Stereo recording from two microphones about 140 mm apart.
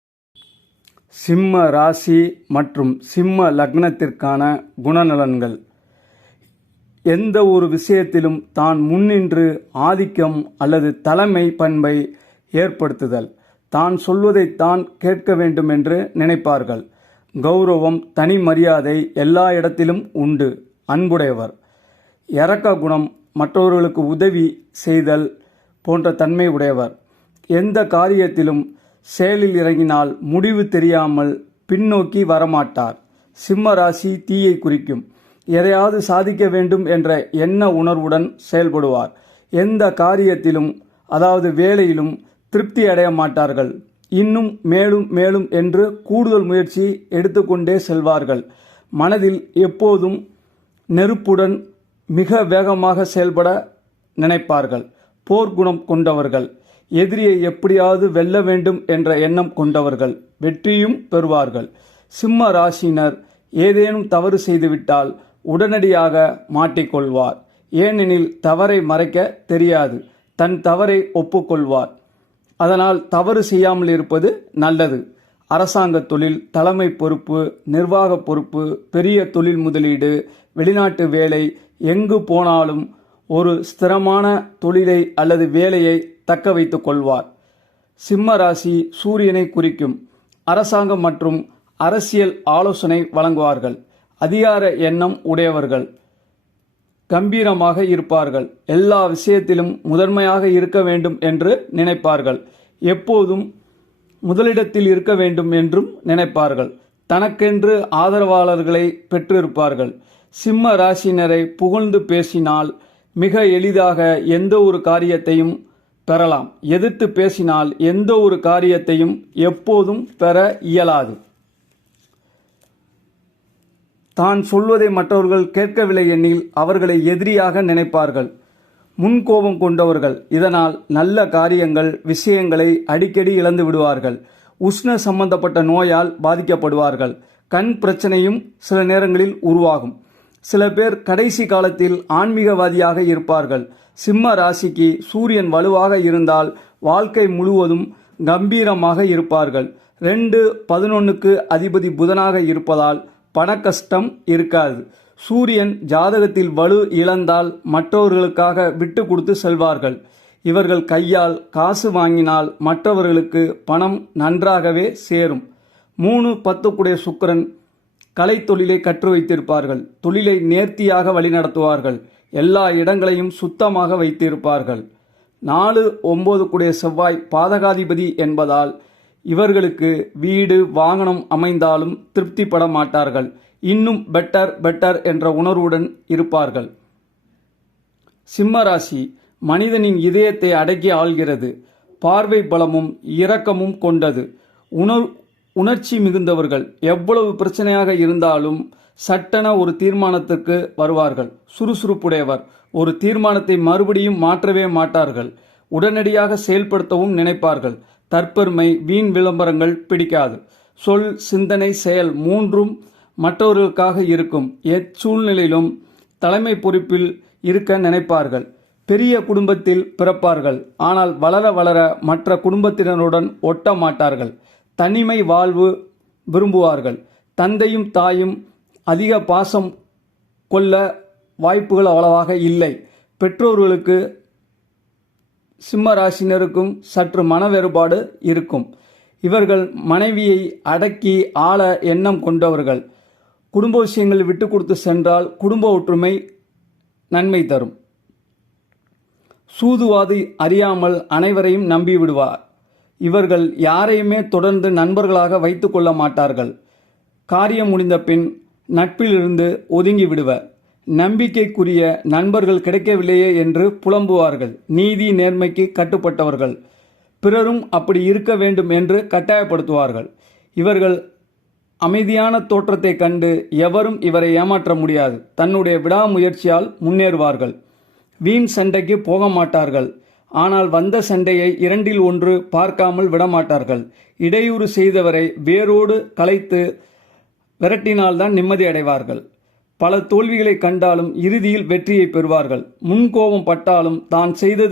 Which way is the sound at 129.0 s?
10° left (ahead or behind).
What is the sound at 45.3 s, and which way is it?
A man's voice, 25° left (ahead or behind).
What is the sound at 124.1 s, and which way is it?
Speech, 20° left (ahead or behind).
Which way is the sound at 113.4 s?
30° left (ahead or behind).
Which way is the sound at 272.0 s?
40° left (ahead or behind).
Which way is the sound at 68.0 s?
30° left (ahead or behind).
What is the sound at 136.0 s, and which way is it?
A man's voice, 25° left (ahead or behind).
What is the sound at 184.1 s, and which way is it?
Speech, 35° left (ahead or behind).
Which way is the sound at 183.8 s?
25° left (ahead or behind).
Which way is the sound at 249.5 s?
35° left (ahead or behind).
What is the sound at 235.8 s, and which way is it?
Speech, 35° left (ahead or behind).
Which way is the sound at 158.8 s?
30° left (ahead or behind).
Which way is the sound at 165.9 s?
20° left (ahead or behind).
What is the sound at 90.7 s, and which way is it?
A man's voice, 30° left (ahead or behind).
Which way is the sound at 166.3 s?
30° left (ahead or behind).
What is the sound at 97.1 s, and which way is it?
A man's voice, 35° left (ahead or behind).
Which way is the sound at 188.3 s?
30° left (ahead or behind).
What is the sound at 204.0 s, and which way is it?
Speech, 35° left (ahead or behind).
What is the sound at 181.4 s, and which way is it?
Speech, 30° left (ahead or behind).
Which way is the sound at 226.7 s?
35° left (ahead or behind).